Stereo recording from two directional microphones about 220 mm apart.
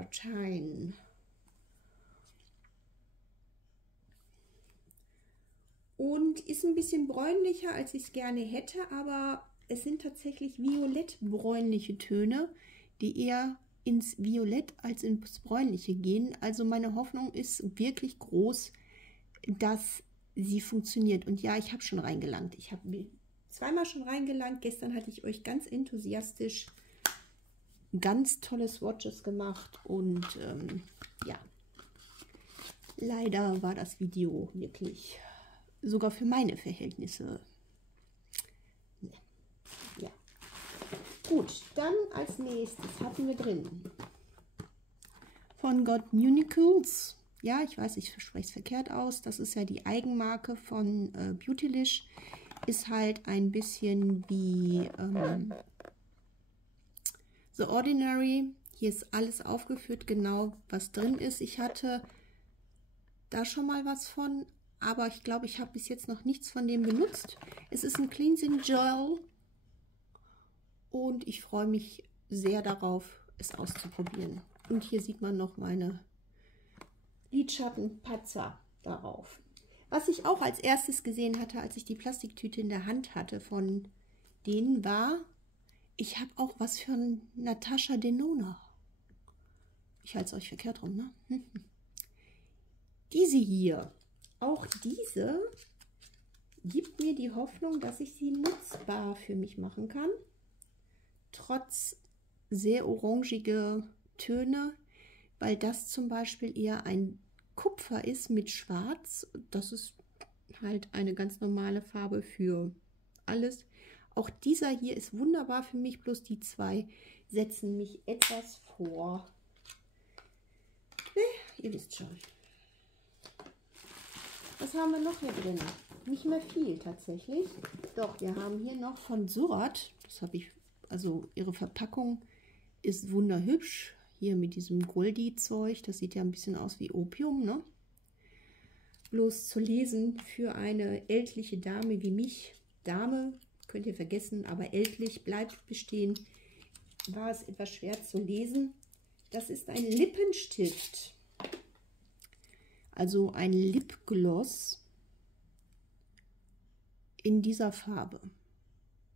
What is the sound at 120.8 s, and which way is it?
Speech, 35° right (ahead or behind).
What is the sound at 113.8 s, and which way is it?
A woman's voice, 40° right (ahead or behind).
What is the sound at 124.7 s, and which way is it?
A woman's voice, 10° right (ahead or behind).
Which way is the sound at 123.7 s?
5° right (ahead or behind).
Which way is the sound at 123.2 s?
20° right (ahead or behind).